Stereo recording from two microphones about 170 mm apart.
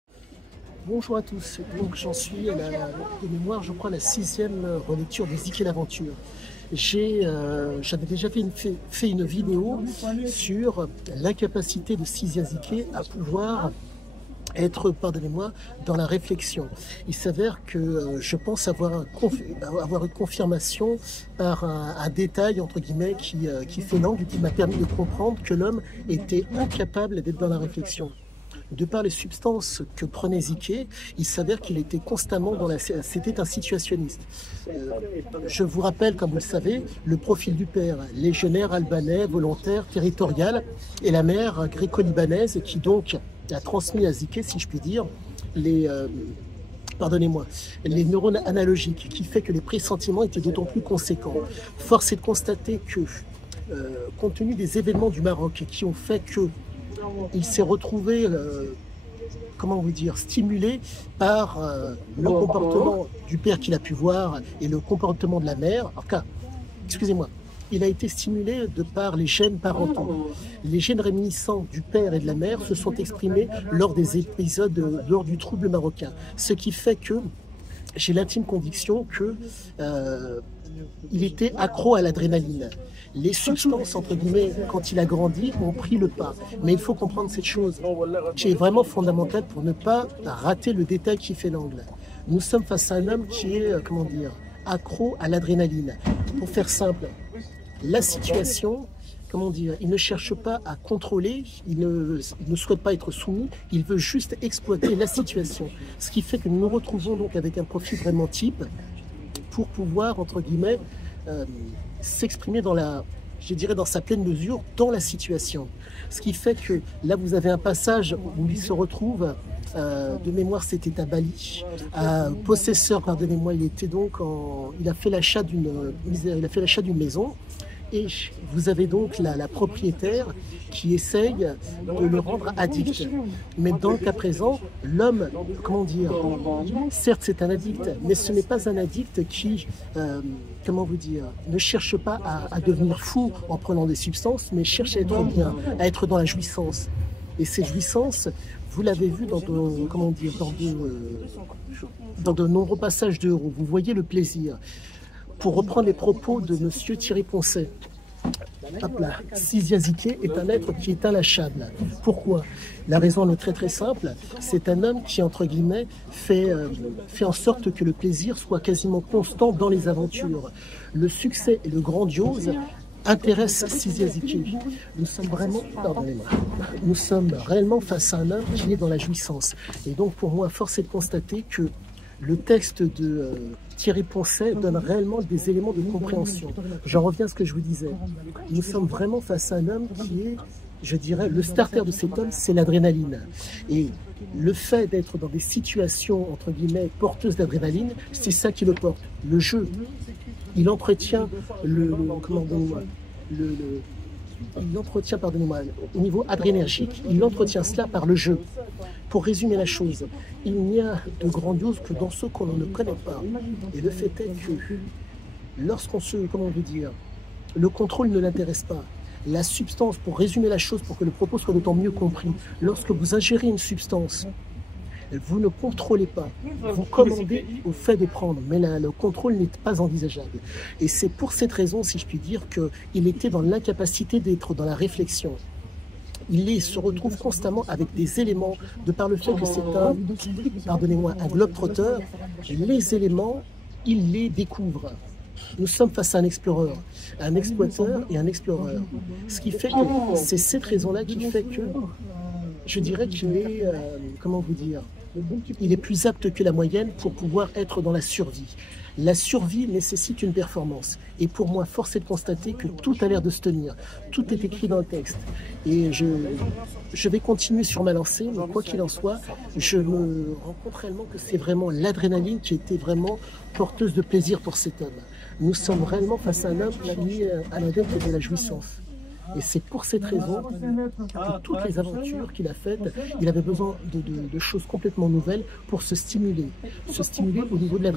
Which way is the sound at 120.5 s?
5° right (ahead or behind).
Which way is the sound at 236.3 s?
Centre (ahead or behind).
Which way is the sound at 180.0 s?
15° right (ahead or behind).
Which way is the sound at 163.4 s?
Centre (ahead or behind).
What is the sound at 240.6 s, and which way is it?
Speech, 10° right (ahead or behind).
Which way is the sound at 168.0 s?
5° right (ahead or behind).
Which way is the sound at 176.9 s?
10° right (ahead or behind).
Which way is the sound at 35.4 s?
5° right (ahead or behind).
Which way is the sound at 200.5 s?
10° right (ahead or behind).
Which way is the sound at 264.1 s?
5° right (ahead or behind).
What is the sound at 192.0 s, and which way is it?
Speech, 15° right (ahead or behind).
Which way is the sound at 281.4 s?
10° right (ahead or behind).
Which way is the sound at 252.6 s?
10° right (ahead or behind).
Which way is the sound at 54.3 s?
Centre (ahead or behind).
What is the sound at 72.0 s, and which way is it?
Speech, centre (ahead or behind).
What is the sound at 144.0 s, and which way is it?
Speech, 5° right (ahead or behind).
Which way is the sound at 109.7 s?
10° right (ahead or behind).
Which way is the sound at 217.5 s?
5° right (ahead or behind).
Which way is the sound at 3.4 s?
5° right (ahead or behind).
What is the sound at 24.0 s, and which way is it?
Speech, centre (ahead or behind).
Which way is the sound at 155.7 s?
5° right (ahead or behind).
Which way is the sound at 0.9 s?
5° left (ahead or behind).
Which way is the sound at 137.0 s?
Centre (ahead or behind).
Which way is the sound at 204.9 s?
5° right (ahead or behind).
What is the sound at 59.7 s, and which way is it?
Speech, 5° right (ahead or behind).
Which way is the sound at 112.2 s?
5° right (ahead or behind).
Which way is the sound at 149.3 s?
15° right (ahead or behind).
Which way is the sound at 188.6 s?
15° right (ahead or behind).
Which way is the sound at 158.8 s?
15° right (ahead or behind).